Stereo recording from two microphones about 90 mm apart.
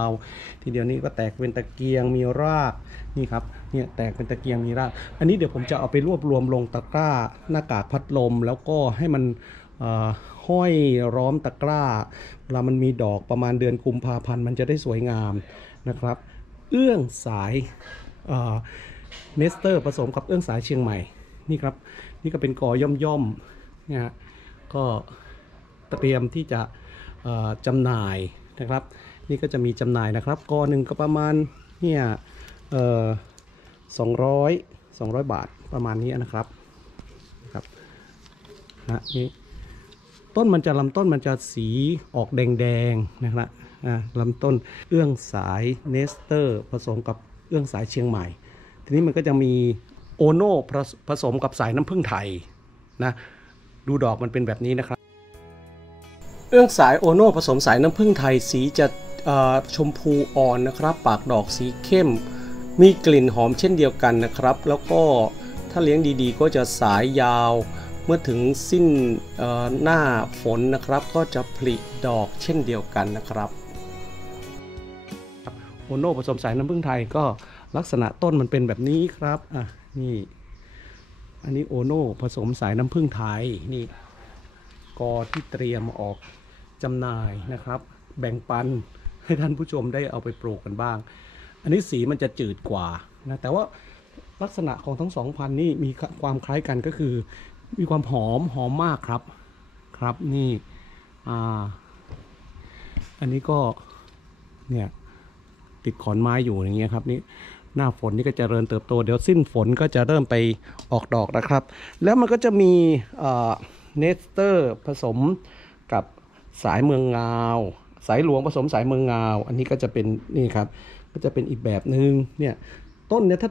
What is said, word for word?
ทีเดียวนี้ก็แตกเป็นตะเกียงมีรากนี่ครับเนี่ยแตกเป็นตะเกียงมีรากอันนี้เดี๋ยวผมจะเอาไปรวบรวมลงตะกร้าหน้ากากพัดลมแล้วก็ให้มันห้อยล้อมตะกร้าเวลามันมีดอกประมาณเดือนกุมภาพันธ์มันจะได้สวยงามนะครับเอื้องสายเนสเตอร์ผสมกับเอื้องสายเชียงใหม่นี่ครับนี่ก็เป็นกอย่อมๆนะฮะก็เตรียมที่จะจำหน่ายนะครับนี่ก็จะมีจำหน่ายนะครับกอหนึ่งก็ประมาณเนี่ยสองร้อยสองร้อยบาทประมาณนี้นะครับครับนะนี่ต้นมันจะลำต้นมันจะสีออกแดงๆนะครับลำต้นเอื้องสายเนสเตอร์ผสมกับเอื้องสายเชียงใหม่ทีนี้มันก็จะมีโอโน่ผสมกับสายน้ำผึ้งไทยนะดูดอกมันเป็นแบบนี้นะครับเอื้องสายโอโน่ผสมสายน้ำผึ้งไทยสีจะชมพูอ่อนนะครับปากดอกสีเข้มมีกลิ่นหอมเช่นเดียวกันนะครับแล้วก็ถ้าเลี้ยงดีๆก็จะสายยาวเมื่อถึงสิ้นหน้าฝนนะครับก็จะผลิดอกเช่นเดียวกันนะครับโอโน่ผสมสายน้ำผึ้งไทยก็ลักษณะต้นมันเป็นแบบนี้ครับอ่ะนี่อันนี้โอโน่ผสมสายน้ำผึ้งไทยนี่กอที่เตรียมออกจำหน่ายนะครับแบ่งปันให้ท่านผู้ชมได้เอาไปปลูกกันบ้างอันนี้สีมันจะจืดกว่านะแต่ว่าลักษณะของทั้งสองพันธุ์นี่มีความคล้ายกันก็คือมีความหอมหอมมากครับครับนี่อ่าอันนี้ก็เนี่ยติดขอนไม้อยู่อย่างเงี้ยครับนี่หน้าฝนนี่ก็จะเจริญเติบโตเดี๋ยวสิ้นฝนก็จะเริ่มไปออกดอกนะครับแล้วมันก็จะมีเนสเตอร์ผสมกับสายเมืองงาวสายหลวงผสมสายเมืองงาวอันนี้ก็จะเป็นนี่ครับก็จะเป็นอีกแบบนึงเนี่ยต้นเนี่ยถ้า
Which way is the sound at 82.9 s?
30° right (ahead or behind).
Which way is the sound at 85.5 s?
50° left (ahead or behind).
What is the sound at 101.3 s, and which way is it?
Speech, 25° right (ahead or behind).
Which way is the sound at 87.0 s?
65° left (ahead or behind).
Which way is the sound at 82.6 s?
40° right (ahead or behind).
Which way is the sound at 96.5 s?
25° right (ahead or behind).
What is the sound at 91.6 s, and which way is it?
A man's voice, 60° left (ahead or behind).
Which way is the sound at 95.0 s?
25° right (ahead or behind).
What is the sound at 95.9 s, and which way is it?
Speech, 75° left (ahead or behind).